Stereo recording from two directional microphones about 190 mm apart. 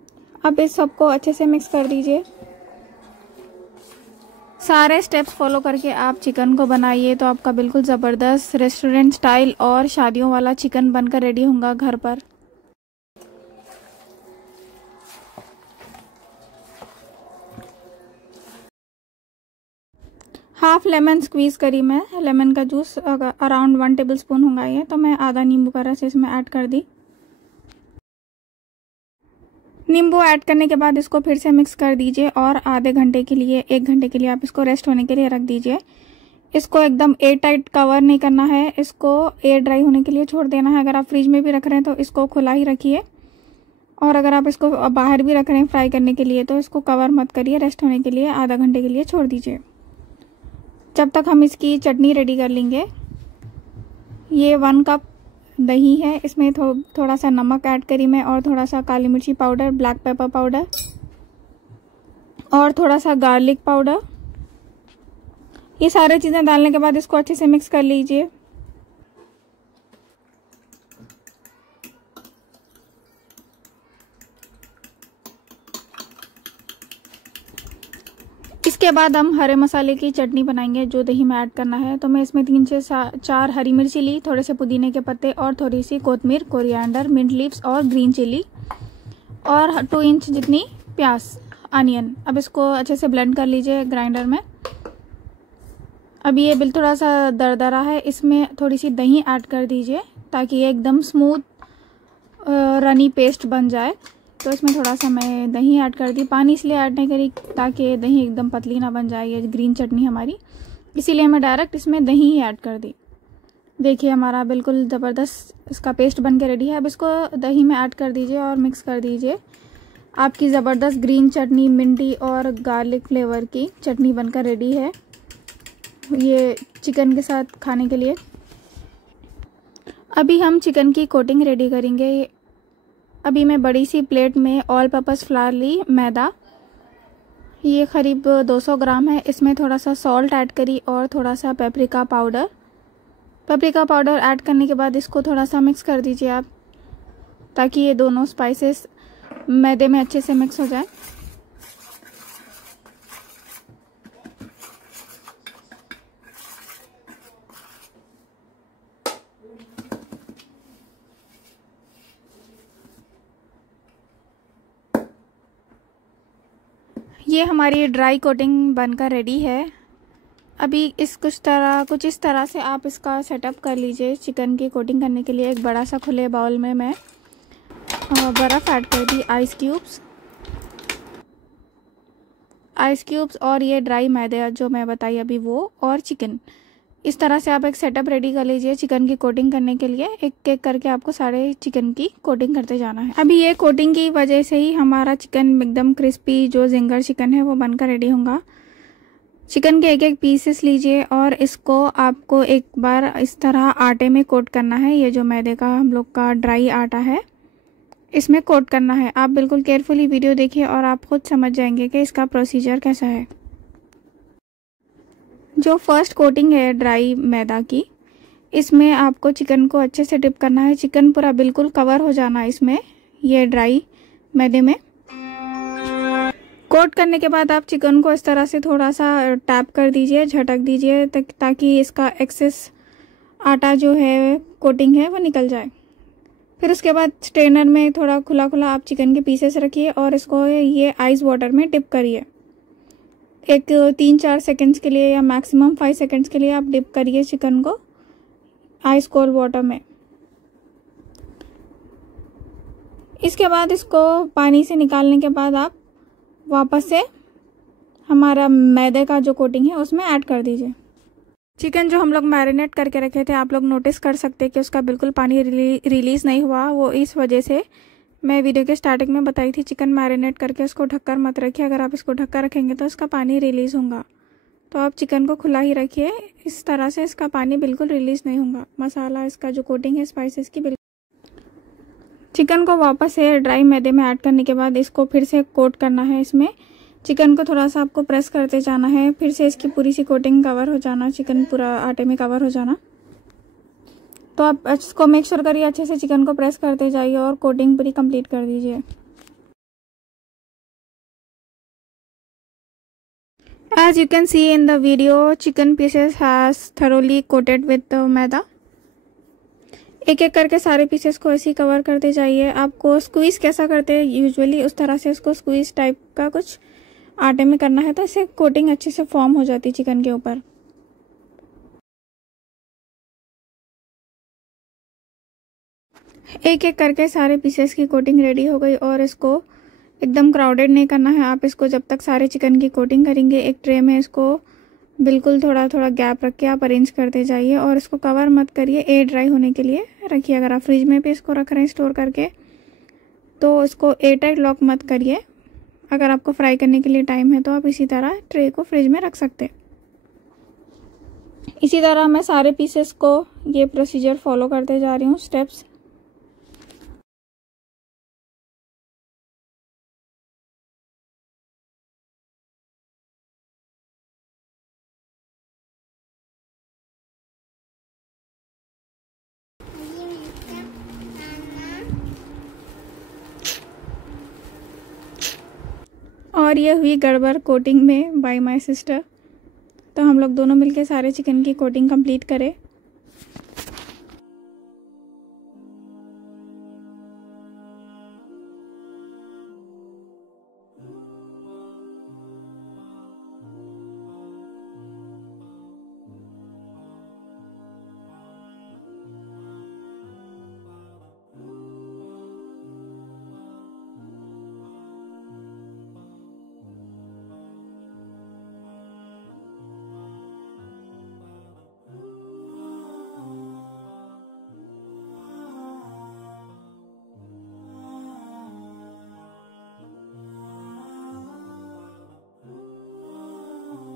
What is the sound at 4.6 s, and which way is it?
A woman's voice, 50° right (ahead or behind).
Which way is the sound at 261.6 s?
50° right (ahead or behind).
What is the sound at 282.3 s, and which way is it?
A woman's voice, 35° right (ahead or behind).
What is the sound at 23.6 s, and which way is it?
A woman's voice, 35° right (ahead or behind).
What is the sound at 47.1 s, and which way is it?
A woman's voice, 35° right (ahead or behind).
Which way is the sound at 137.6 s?
40° right (ahead or behind).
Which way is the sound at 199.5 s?
45° right (ahead or behind).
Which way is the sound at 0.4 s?
30° right (ahead or behind).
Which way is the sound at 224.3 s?
45° right (ahead or behind).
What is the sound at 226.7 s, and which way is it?
A woman's voice, 45° right (ahead or behind).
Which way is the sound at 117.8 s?
25° right (ahead or behind).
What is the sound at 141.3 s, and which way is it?
Speech, 40° right (ahead or behind).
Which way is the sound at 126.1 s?
25° right (ahead or behind).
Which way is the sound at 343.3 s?
40° right (ahead or behind).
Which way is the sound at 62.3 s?
30° right (ahead or behind).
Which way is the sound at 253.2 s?
30° right (ahead or behind).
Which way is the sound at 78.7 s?
40° right (ahead or behind).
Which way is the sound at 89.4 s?
30° right (ahead or behind).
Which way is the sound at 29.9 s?
40° right (ahead or behind).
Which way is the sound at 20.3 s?
40° right (ahead or behind).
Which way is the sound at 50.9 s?
35° right (ahead or behind).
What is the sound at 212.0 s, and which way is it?
A woman's voice, 45° right (ahead or behind).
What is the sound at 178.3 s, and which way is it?
A woman's voice, 35° right (ahead or behind).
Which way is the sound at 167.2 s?
45° right (ahead or behind).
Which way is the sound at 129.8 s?
40° right (ahead or behind).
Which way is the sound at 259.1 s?
25° right (ahead or behind).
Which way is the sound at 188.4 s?
40° right (ahead or behind).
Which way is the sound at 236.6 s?
35° right (ahead or behind).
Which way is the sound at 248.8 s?
30° right (ahead or behind).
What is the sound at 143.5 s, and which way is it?
Speech, 40° right (ahead or behind).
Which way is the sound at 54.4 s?
35° right (ahead or behind).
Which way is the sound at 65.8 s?
35° right (ahead or behind).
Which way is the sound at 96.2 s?
30° right (ahead or behind).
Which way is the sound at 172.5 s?
30° right (ahead or behind).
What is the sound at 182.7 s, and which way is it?
A woman's voice, 40° right (ahead or behind).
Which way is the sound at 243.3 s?
40° right (ahead or behind).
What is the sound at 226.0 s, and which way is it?
Music, 10° right (ahead or behind).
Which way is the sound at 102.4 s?
30° right (ahead or behind).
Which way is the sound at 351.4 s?
25° right (ahead or behind).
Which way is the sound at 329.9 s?
45° right (ahead or behind).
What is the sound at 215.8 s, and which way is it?
A woman's voice, 40° right (ahead or behind).